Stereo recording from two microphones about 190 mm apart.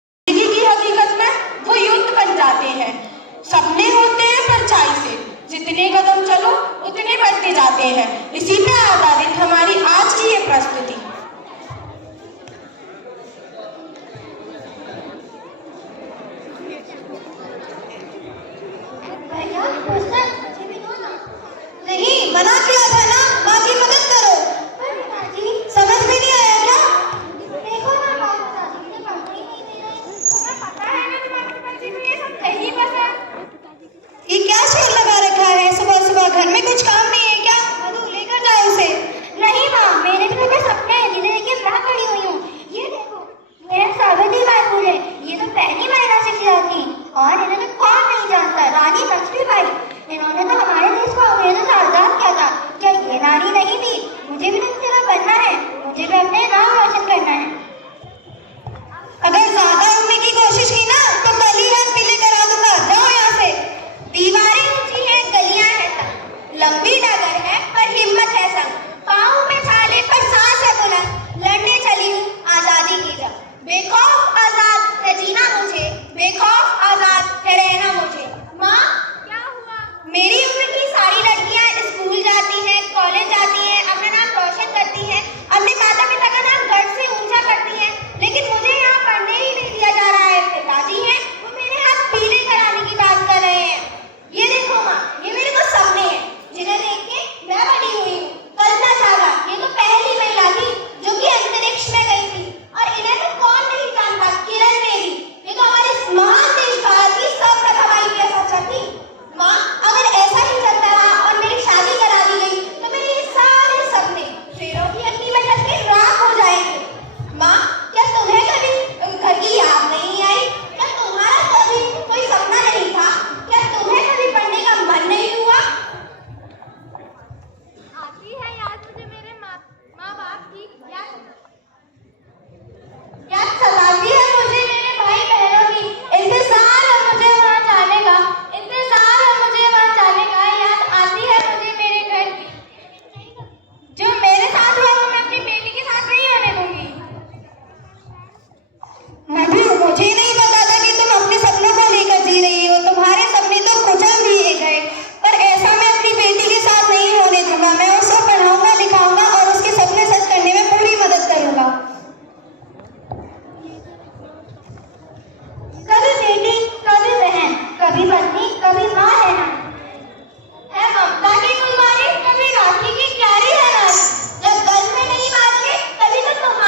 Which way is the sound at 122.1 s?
40° right (ahead or behind).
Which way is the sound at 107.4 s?
35° right (ahead or behind).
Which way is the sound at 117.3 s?
40° right (ahead or behind).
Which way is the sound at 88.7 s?
45° right (ahead or behind).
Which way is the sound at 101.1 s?
40° right (ahead or behind).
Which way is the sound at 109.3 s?
35° right (ahead or behind).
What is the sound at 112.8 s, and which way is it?
Child singing, 40° right (ahead or behind).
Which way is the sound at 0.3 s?
45° right (ahead or behind).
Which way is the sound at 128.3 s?
10° left (ahead or behind).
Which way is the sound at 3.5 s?
45° right (ahead or behind).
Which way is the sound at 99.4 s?
35° right (ahead or behind).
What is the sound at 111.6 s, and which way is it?
Children playing, 40° right (ahead or behind).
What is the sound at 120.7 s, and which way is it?
Children playing, 40° right (ahead or behind).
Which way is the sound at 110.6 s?
40° right (ahead or behind).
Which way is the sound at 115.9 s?
40° right (ahead or behind).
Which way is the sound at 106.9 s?
40° right (ahead or behind).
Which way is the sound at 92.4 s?
40° right (ahead or behind).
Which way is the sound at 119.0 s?
40° right (ahead or behind).